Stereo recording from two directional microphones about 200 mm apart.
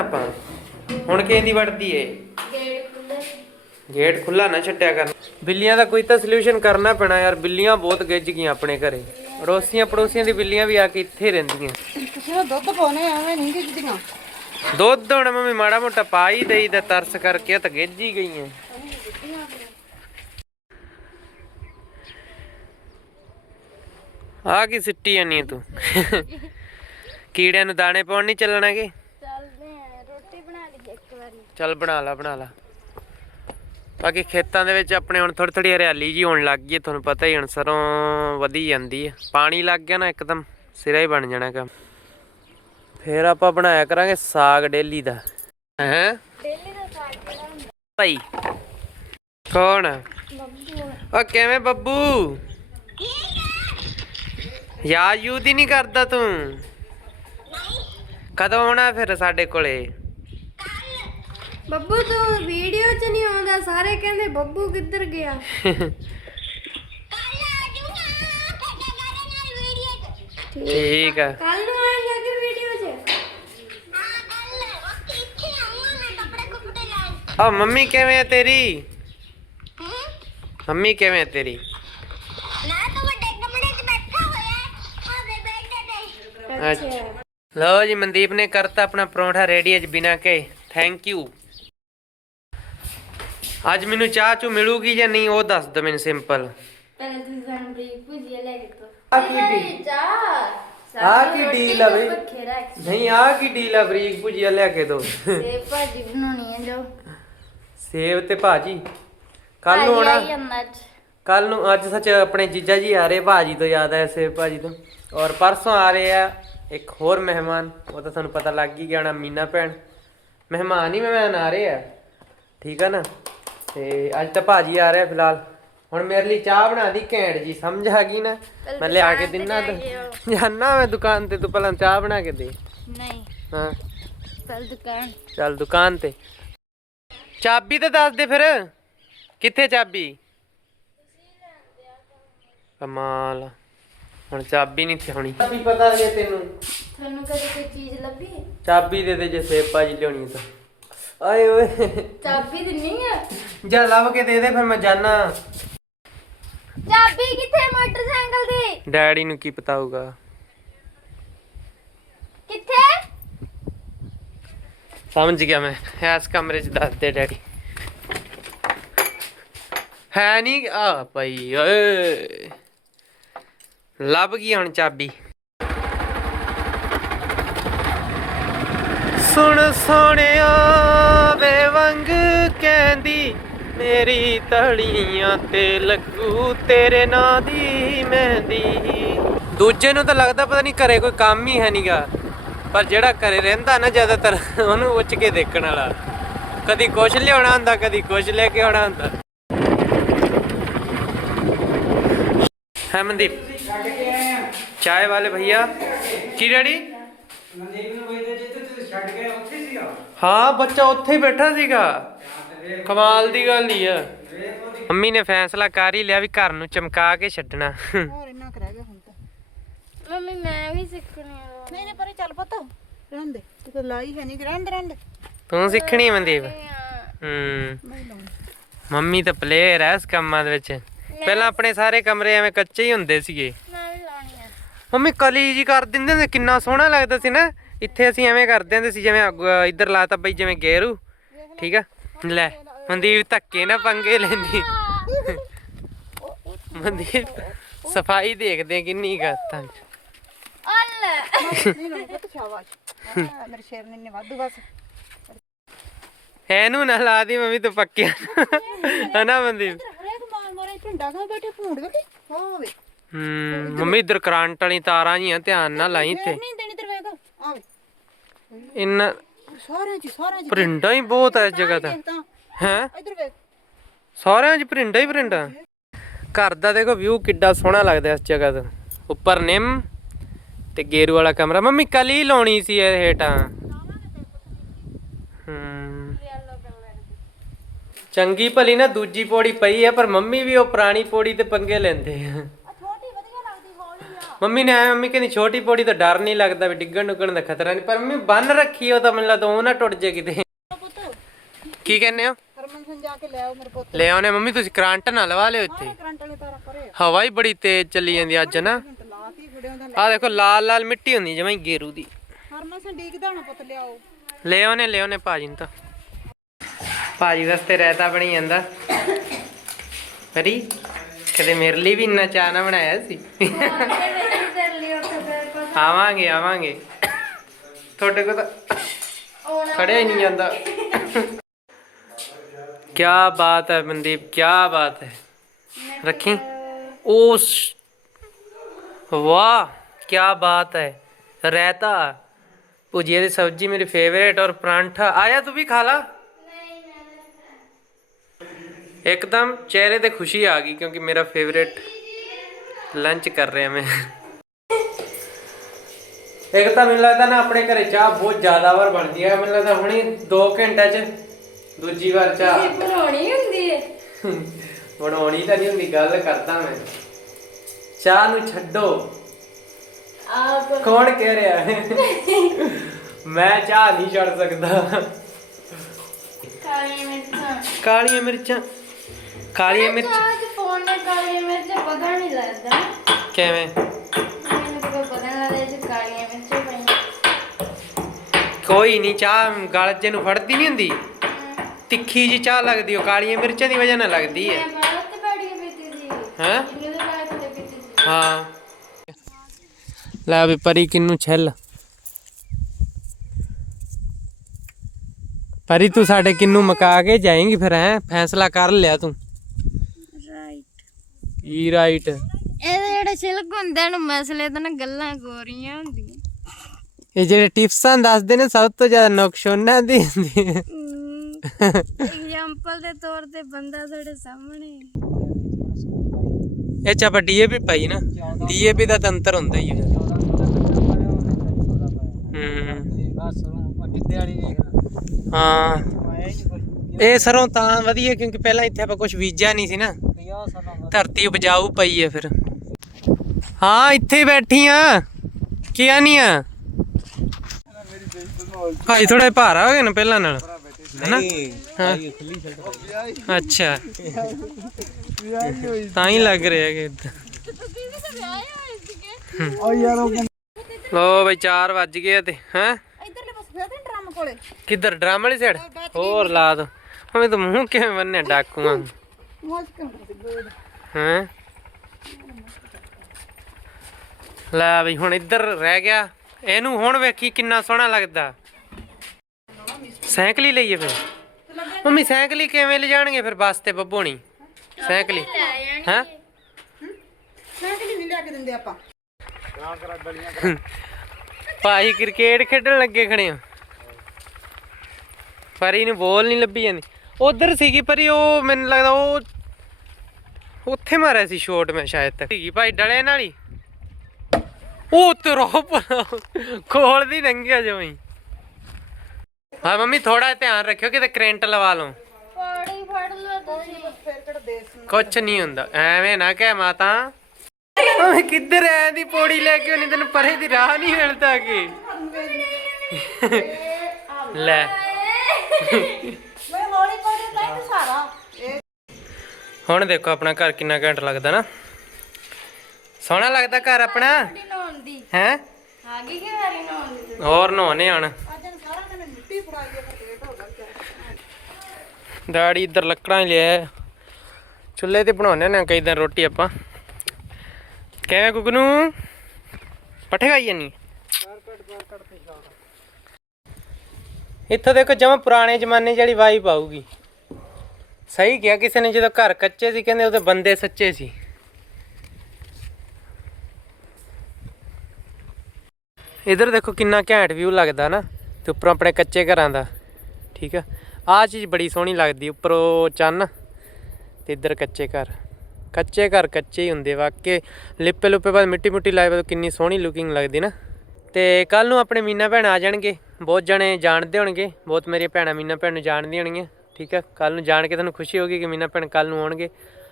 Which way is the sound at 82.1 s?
20° right (ahead or behind).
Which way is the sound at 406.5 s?
10° right (ahead or behind).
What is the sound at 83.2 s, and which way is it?
Child singing, 15° right (ahead or behind).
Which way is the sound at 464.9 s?
Centre (ahead or behind).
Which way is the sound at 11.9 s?
40° right (ahead or behind).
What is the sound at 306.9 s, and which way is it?
Speech, centre (ahead or behind).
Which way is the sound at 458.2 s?
25° right (ahead or behind).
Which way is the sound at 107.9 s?
10° right (ahead or behind).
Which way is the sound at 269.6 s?
45° left (ahead or behind).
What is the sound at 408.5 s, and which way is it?
Speech, 15° left (ahead or behind).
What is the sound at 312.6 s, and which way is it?
Speech, 45° right (ahead or behind).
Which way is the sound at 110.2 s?
5° left (ahead or behind).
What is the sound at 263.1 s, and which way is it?
Speech, 5° right (ahead or behind).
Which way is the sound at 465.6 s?
40° right (ahead or behind).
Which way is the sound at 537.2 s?
10° right (ahead or behind).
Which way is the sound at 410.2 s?
10° right (ahead or behind).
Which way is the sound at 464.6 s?
10° left (ahead or behind).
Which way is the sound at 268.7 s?
10° right (ahead or behind).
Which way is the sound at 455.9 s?
10° right (ahead or behind).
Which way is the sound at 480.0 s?
10° right (ahead or behind).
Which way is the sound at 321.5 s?
10° left (ahead or behind).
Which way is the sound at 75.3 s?
10° right (ahead or behind).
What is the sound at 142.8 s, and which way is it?
A child's voice, 10° right (ahead or behind).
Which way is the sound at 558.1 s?
Centre (ahead or behind).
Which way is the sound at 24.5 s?
10° right (ahead or behind).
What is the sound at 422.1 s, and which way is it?
Speech, 15° right (ahead or behind).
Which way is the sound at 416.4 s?
Centre (ahead or behind).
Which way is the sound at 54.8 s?
Centre (ahead or behind).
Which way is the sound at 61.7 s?
35° right (ahead or behind).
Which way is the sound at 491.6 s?
Centre (ahead or behind).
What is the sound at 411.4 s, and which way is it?
Speech, 10° left (ahead or behind).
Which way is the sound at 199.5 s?
Centre (ahead or behind).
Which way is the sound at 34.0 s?
5° right (ahead or behind).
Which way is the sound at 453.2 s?
5° right (ahead or behind).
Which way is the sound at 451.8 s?
10° left (ahead or behind).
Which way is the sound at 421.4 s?
15° left (ahead or behind).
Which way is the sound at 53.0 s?
35° right (ahead or behind).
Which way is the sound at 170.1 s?
5° right (ahead or behind).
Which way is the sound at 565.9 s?
40° right (ahead or behind).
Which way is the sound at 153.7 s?
10° right (ahead or behind).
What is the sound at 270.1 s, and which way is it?
Speech, 25° left (ahead or behind).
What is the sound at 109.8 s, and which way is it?
A man's voice, 15° right (ahead or behind).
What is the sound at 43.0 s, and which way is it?
Speech, 10° right (ahead or behind).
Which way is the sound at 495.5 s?
10° right (ahead or behind).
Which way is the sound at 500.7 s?
10° right (ahead or behind).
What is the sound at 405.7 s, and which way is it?
Speech, 10° left (ahead or behind).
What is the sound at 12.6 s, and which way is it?
Speech, 30° right (ahead or behind).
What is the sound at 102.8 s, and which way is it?
A man's voice, 15° right (ahead or behind).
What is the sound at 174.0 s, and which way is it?
Speech, centre (ahead or behind).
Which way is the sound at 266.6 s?
Centre (ahead or behind).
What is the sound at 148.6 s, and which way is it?
A child's voice, 10° right (ahead or behind).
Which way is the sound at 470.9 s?
5° right (ahead or behind).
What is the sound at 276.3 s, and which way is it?
Speech, 10° right (ahead or behind).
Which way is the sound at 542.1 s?
Centre (ahead or behind).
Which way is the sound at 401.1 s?
15° right (ahead or behind).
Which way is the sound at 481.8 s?
20° left (ahead or behind).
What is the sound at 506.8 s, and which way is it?
Speech, 5° right (ahead or behind).